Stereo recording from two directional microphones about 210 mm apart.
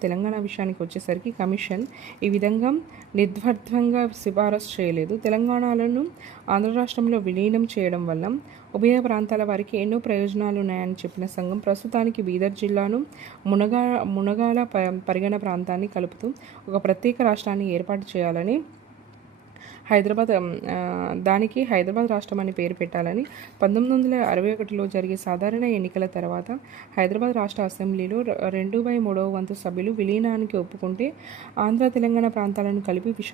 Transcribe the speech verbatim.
తెలంగాణ విషయానికి వచ్చేసరికి కమిషన్ ఈ విధంగా నిర్ద్వంద్వంగా సిఫారసు చేయలేదు. తెలంగాణలను ఆంధ్ర రాష్ట్రంలో విలీనం చేయడం వల్ల ఉభయ ప్రాంతాల వారికి ఎన్నో ప్రయోజనాలు ఉన్నాయని చెప్పిన సంఘం ప్రస్తుతానికి బీదర్ జిల్లాను మునగా మునగాల పరిగణ ప్రాంతాన్ని కలుపుతూ ఒక ప్రత్యేక రాష్ట్రాన్ని ఏర్పాటు చేయాలని హైదరాబాద్ దానికి హైదరాబాద్ రాష్ట్రం అని పేరు పెట్టాలని పంతొమ్మిది వందల అరవై ఒకటిలో జరిగే సాధారణ ఎన్నికల తర్వాత హైదరాబాద్ రాష్ట్ర అసెంబ్లీలో రెండు బై మూడవ వంతు సభ్యులు విలీనానికి ఒప్పుకుంటే ఆంధ్ర తెలంగాణ ప్రాంతాలను కలిపి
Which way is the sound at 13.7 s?
35° right (ahead or behind).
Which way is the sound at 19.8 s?
35° right (ahead or behind).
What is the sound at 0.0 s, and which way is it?
A woman's voice, 35° right (ahead or behind).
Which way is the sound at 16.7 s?
35° right (ahead or behind).